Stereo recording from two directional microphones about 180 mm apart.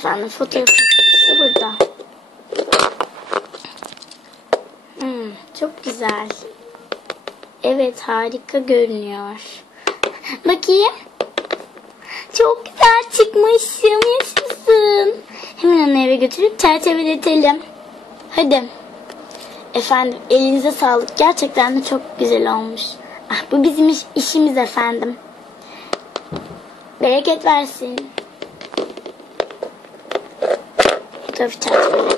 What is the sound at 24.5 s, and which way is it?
Speech, 20° left (ahead or behind).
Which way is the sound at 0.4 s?
5° left (ahead or behind).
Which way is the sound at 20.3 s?
10° left (ahead or behind).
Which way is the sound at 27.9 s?
Centre (ahead or behind).